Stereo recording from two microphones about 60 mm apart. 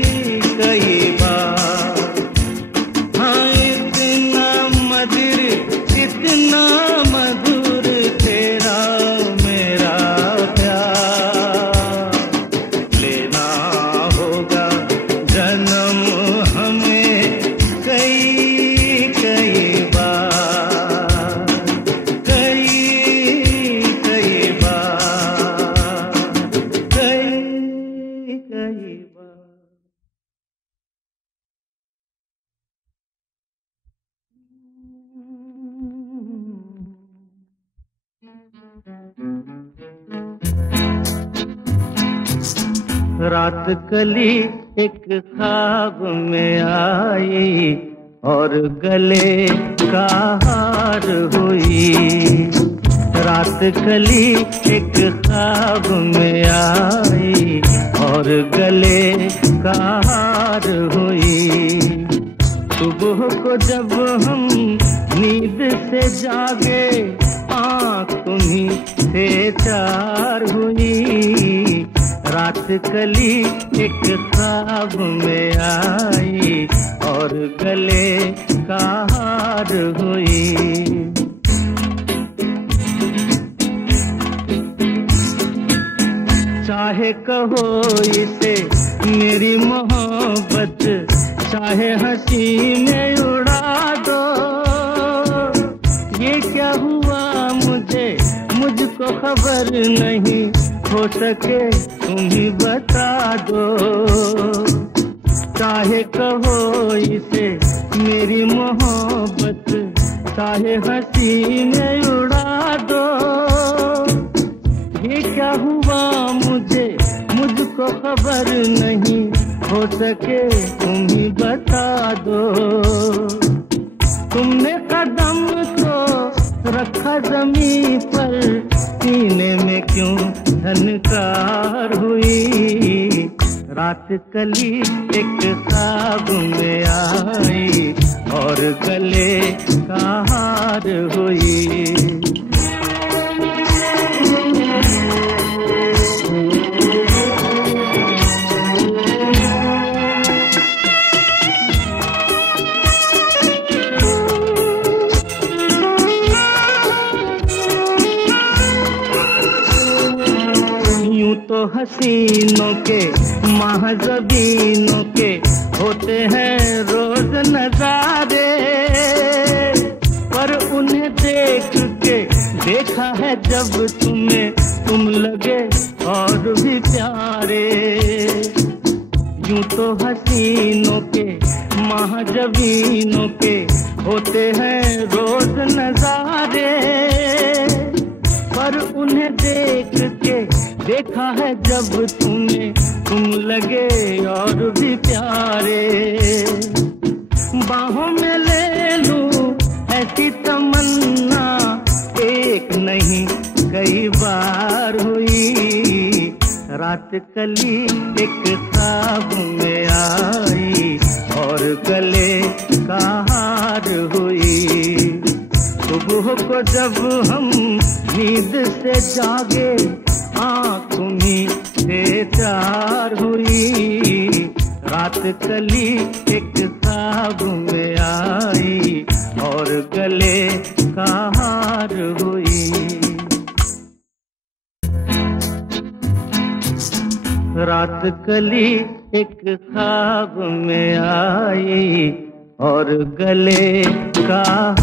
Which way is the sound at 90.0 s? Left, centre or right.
Left.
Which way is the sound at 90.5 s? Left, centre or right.
Left.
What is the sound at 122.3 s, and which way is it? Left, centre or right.
Music, left.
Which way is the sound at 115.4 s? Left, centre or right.
Left.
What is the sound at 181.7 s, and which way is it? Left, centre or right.
Music, left.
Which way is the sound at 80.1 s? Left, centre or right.
Left.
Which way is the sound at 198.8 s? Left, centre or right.
Left.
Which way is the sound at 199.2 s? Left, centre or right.
Left.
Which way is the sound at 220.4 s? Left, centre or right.
Left.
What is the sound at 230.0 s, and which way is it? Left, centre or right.
Music, left.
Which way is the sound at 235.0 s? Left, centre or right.
Left.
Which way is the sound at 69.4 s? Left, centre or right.
Left.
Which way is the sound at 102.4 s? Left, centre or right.
Left.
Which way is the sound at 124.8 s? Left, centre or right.
Left.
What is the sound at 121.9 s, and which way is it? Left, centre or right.
Music, left.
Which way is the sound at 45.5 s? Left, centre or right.
Left.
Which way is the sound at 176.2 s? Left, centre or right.
Left.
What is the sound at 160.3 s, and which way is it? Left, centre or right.
Music, left.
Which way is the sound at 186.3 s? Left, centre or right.
Left.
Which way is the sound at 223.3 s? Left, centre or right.
Left.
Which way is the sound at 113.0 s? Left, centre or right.
Left.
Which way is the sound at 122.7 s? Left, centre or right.
Left.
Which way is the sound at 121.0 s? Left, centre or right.
Left.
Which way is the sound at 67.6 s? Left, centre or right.
Left.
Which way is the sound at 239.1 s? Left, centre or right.
Left.